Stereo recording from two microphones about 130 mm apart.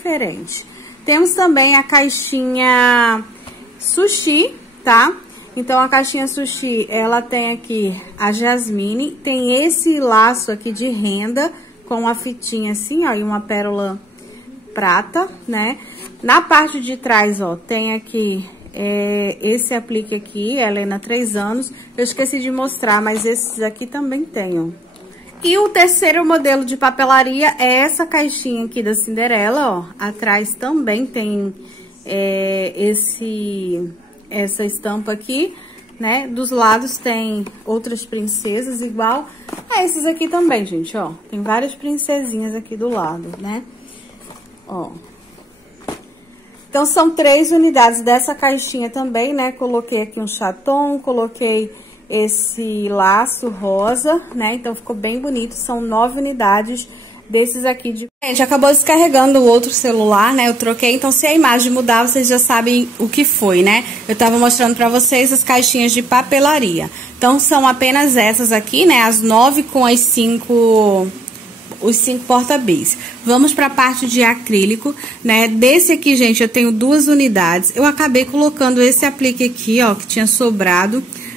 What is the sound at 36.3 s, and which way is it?
A woman's voice, 10° left (ahead or behind).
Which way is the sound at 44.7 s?
30° left (ahead or behind).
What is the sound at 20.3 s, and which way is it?
A woman's voice, 15° left (ahead or behind).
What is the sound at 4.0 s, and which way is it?
A woman's voice, 20° left (ahead or behind).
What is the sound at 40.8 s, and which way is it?
A woman's voice, 10° left (ahead or behind).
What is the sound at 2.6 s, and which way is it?
A woman's voice, 5° left (ahead or behind).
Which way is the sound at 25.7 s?
25° left (ahead or behind).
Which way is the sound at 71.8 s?
10° left (ahead or behind).